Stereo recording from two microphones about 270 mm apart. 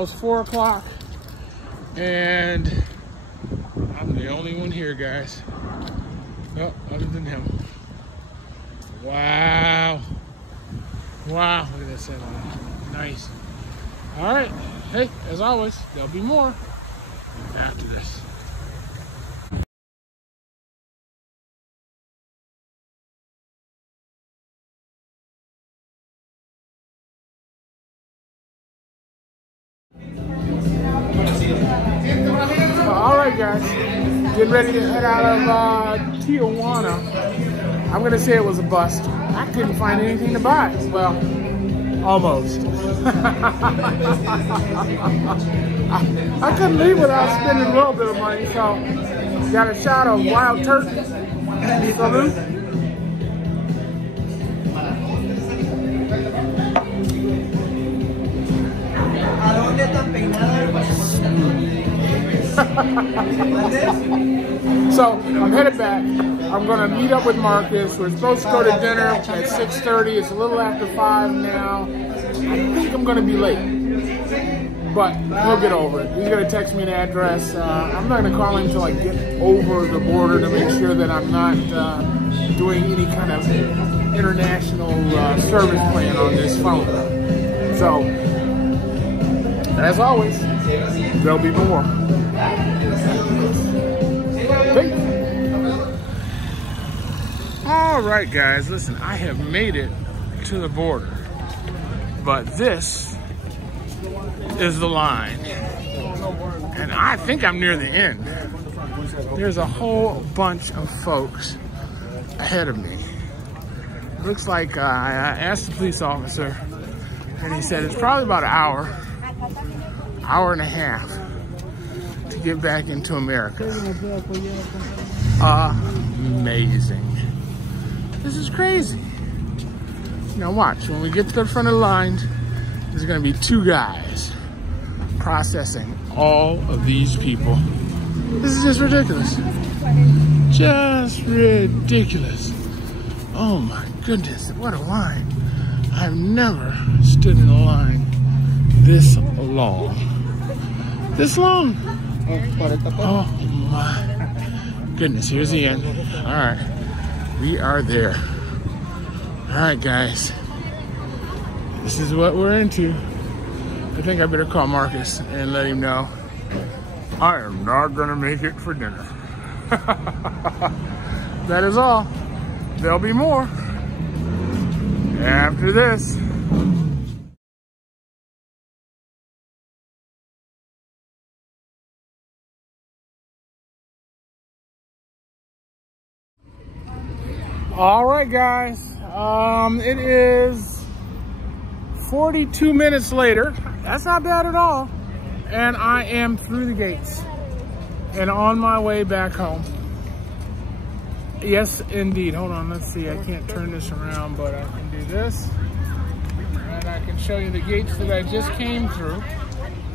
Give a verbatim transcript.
It's four o'clock and I'm the only one here, guys. Oh, other than him. Wow. Wow, look at that sunlight. Nice. All right. Hey, as always, there'll be more after this. All right, guys, getting ready to head out of uh, Tijuana. I'm gonna say it was a bust. I couldn't find anything to buy. Well, almost. I, I couldn't leave without spending a little bit of money, so got a shot of wild turkey. Salute. So I'm headed back. I'm gonna meet up with Marcus. We're supposed to go to dinner at six thirty. It's a little after five now. I think I'm gonna be late, but he'll get over it. He's gonna text me an address. Uh, I'm not gonna call him until I get over the border to make sure that I'm not uh, doing any kind of international uh, service plan on this phone. So, as always, there'll be more. All right, guys, listen, I have made it to the border, but this is the line, and I think I'm near the end. There's a whole bunch of folks ahead of me. Looks like uh, I asked the police officer, and he said it's probably about an hour, hour and a half to get back into America. Amazing. This is crazy. Now watch, when we get to the front of the line, there's gonna be two guys processing all of these people. This is just ridiculous. Just ridiculous. Oh my goodness, what a line. I've never stood in a line this long. This long. Oh my goodness, here's the end. All right, we are there. All right, guys, this is what we're into. I think I better call Marcus and let him know I am not gonna make it for dinner. That is all. There'll be more after this. All right, guys, um, it is forty-two minutes later. That's not bad at all. And I am through the gates and on my way back home. Yes, indeed. Hold on, let's see. I can't turn this around, but I can do this. And I can show you the gates that I just came through.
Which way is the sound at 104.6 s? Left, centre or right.
Centre.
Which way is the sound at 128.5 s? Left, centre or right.
Centre.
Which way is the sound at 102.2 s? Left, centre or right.
Centre.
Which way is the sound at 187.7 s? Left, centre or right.
Centre.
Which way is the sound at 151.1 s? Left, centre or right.
Left.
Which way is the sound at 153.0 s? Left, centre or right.
Left.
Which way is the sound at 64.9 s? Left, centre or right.
Centre.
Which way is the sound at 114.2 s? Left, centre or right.
Centre.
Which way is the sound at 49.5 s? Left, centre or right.
Centre.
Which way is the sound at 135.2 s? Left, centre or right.
Centre.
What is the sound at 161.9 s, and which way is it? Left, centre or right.
Speech, left.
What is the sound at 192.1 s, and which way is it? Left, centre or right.
Speech, centre.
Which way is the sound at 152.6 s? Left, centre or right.
Left.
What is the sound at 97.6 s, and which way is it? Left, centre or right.
Vehicle, centre.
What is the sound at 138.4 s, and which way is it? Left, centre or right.
Speech, centre.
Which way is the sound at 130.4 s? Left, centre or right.
Centre.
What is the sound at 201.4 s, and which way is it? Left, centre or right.
Speech, centre.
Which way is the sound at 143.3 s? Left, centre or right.
Left.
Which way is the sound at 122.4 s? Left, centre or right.
Centre.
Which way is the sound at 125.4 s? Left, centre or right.
Centre.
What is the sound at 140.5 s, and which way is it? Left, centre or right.
Speech, left.